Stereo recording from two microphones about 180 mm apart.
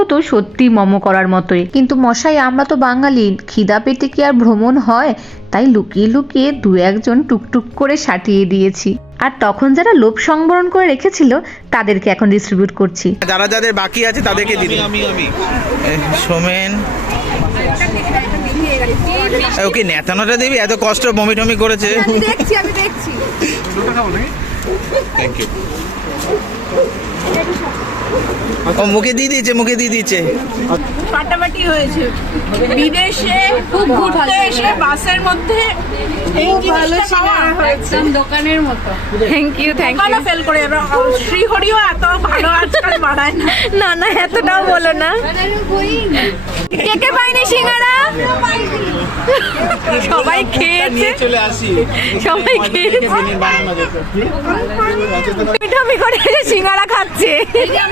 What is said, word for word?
তো সত্যি মম করার মতোই। কিন্তু মশাই, আমরা তো বাঙালি, খিদা পেটে কি আর ভ্রমণ হয়? তাই লুকিয়ে লুকিয়ে দু একজন টুকটুক করে সাটিয়ে দিয়েছি, আর তখন যারা লোভ সংবরণ করে রেখেছিল তাদেরকে এখন ডিস্ট্রিবিউট করছি। যারা যাদের বাকি আছে তাদেরকে দিই। আমি আমি সোমেন ওকে নেতানোটা দিবি, এত কষ্ট বমি টমি করেছে। দেখছি আমি দেখছি। Thank you. ও মুখে দিয়ে দিয়েছে, মুখে দিয়ে দিয়েছে। ফাটাফাটি হয়েছে। বিদেশে খুব ঘুরতে এসে বাসের মধ্যে এই জিনিসটা পাওয়া হয়েছে দোকানের মতো। Thank you thank you. Fail করে এবার শ্রীহরিও এত ভালো আজকাল বাড়ায় না। না না এতটাও বলো না। কে কে পাইনি সিঙ্গারা? সবাই খেয়েছে, চলে আসি সবাই খেয়েছে, মিঠামি করে সিঙ্গারা খাচ্ছে।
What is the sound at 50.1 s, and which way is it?
Speech, centre (ahead or behind).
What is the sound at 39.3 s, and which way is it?
Speech, 5° left (ahead or behind).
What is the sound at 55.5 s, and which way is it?
Speech, 10° left (ahead or behind).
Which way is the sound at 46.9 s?
10° left (ahead or behind).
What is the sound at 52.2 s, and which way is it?
Speech, 5° left (ahead or behind).